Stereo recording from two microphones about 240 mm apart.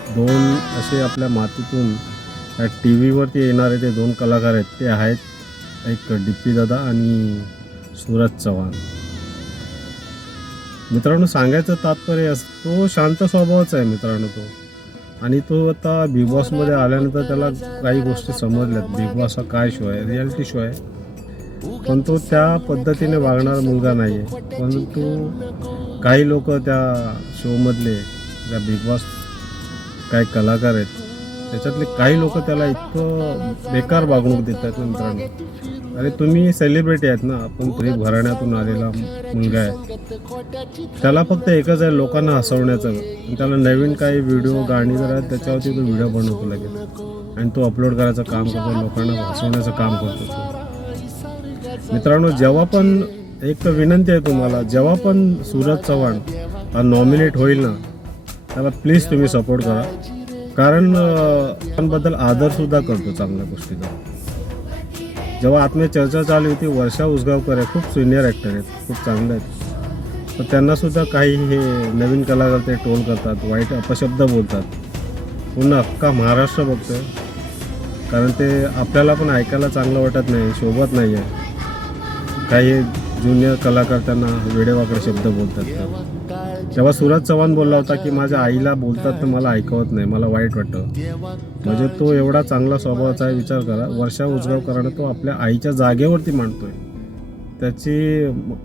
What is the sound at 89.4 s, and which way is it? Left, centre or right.
Speech, right.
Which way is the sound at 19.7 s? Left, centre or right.
Centre.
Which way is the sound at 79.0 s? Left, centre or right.
Right.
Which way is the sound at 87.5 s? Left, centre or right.
Centre.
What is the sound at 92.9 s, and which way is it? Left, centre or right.
Speech, centre.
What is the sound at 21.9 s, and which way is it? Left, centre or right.
Speech, centre.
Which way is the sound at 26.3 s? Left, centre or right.
Right.